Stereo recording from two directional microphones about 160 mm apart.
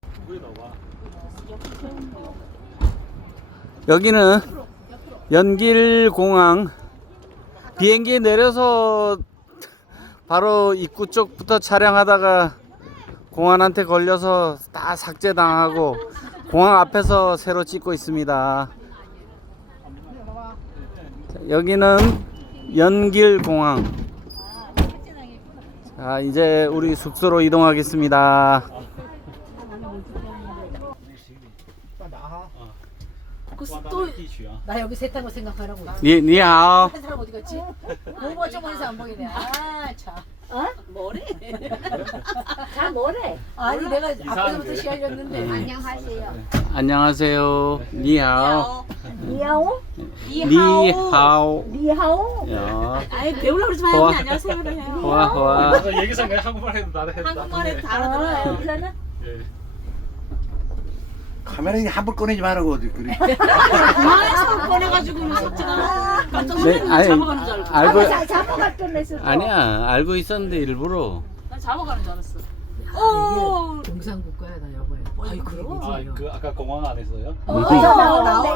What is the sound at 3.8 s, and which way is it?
Speech, 25° left (ahead or behind).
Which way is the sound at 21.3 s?
20° left (ahead or behind).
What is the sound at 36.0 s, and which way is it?
Speech, 15° left (ahead or behind).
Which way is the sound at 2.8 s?
30° left (ahead or behind).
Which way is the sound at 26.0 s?
20° left (ahead or behind).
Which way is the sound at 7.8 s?
25° left (ahead or behind).